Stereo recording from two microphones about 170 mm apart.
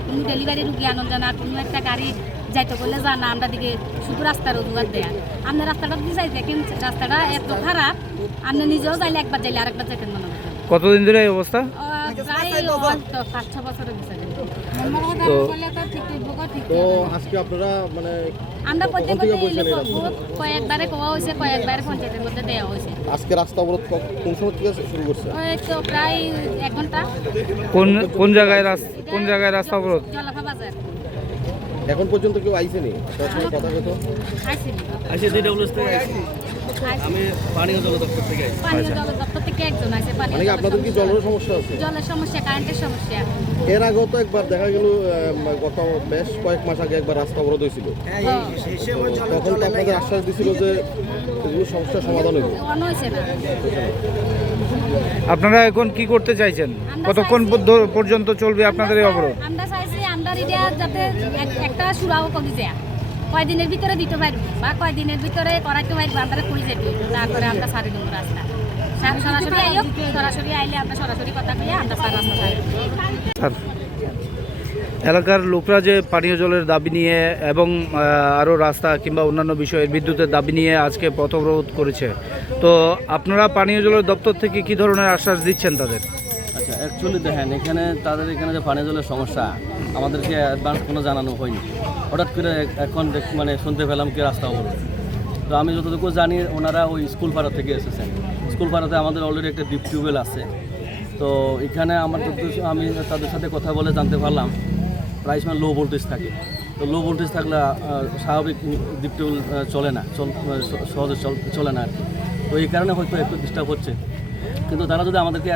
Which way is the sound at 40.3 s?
50° left (ahead or behind).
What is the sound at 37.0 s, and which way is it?
Speech, 55° right (ahead or behind).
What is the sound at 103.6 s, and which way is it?
Speech, centre (ahead or behind).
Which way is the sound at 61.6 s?
5° right (ahead or behind).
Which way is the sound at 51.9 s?
55° left (ahead or behind).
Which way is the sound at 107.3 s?
5° right (ahead or behind).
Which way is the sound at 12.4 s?
40° right (ahead or behind).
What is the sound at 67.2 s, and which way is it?
A man's voice, 10° right (ahead or behind).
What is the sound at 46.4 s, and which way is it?
Speech, 55° left (ahead or behind).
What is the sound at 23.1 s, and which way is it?
Speech, 55° left (ahead or behind).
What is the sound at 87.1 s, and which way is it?
Speech, 5° right (ahead or behind).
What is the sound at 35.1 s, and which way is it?
Speech, 55° right (ahead or behind).